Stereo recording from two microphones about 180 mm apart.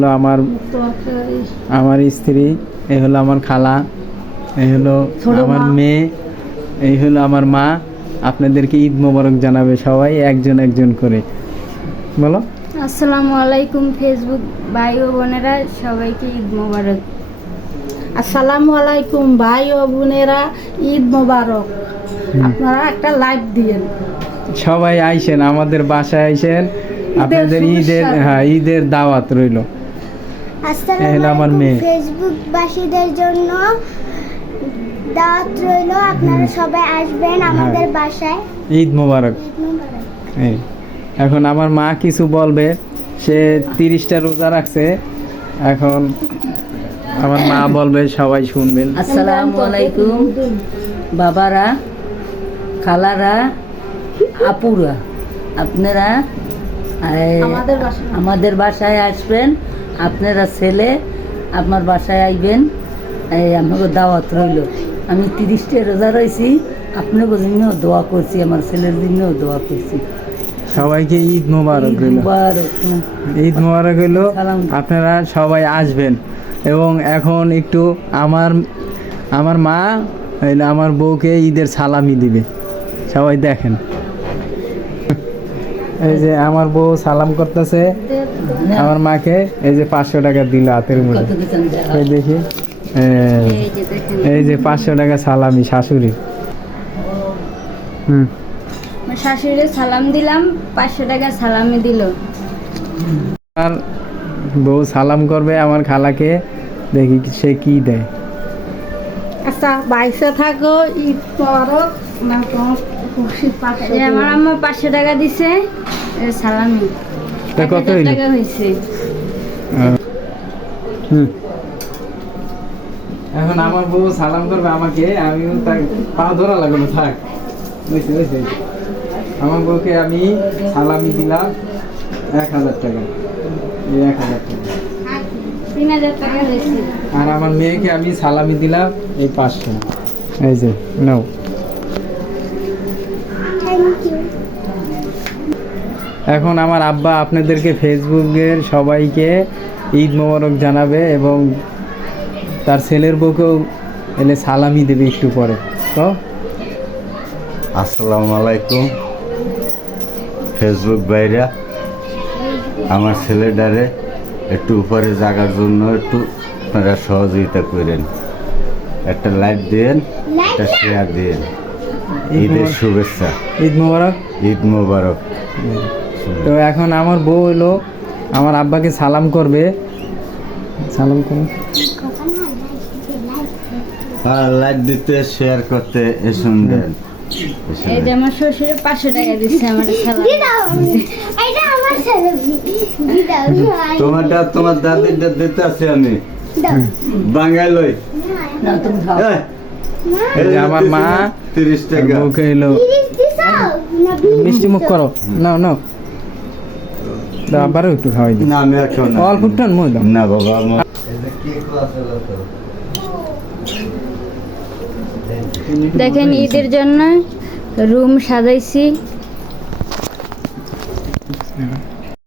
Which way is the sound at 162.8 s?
10° left (ahead or behind).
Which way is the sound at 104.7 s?
5° left (ahead or behind).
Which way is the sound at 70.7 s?
15° right (ahead or behind).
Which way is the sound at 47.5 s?
5° left (ahead or behind).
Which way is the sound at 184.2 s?
45° left (ahead or behind).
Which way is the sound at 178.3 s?
15° left (ahead or behind).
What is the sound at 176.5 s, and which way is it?
Speech, 15° left (ahead or behind).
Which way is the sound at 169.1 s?
10° left (ahead or behind).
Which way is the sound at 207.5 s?
15° left (ahead or behind).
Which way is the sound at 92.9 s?
15° left (ahead or behind).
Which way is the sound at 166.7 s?
15° left (ahead or behind).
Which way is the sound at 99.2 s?
20° left (ahead or behind).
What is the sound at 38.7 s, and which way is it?
A man's voice, 5° left (ahead or behind).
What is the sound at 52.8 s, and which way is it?
A woman's voice, 10° left (ahead or behind).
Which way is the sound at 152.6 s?
15° left (ahead or behind).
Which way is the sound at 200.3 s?
Centre (ahead or behind).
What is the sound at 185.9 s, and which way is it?
Speech, 10° left (ahead or behind).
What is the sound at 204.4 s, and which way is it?
Speech, 10° left (ahead or behind).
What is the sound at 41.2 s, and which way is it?
Child singing, 10° left (ahead or behind).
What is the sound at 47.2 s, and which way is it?
A woman's voice, 20° left (ahead or behind).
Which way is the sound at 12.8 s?
15° left (ahead or behind).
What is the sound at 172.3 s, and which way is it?
Speech, 10° left (ahead or behind).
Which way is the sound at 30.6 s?
10° left (ahead or behind).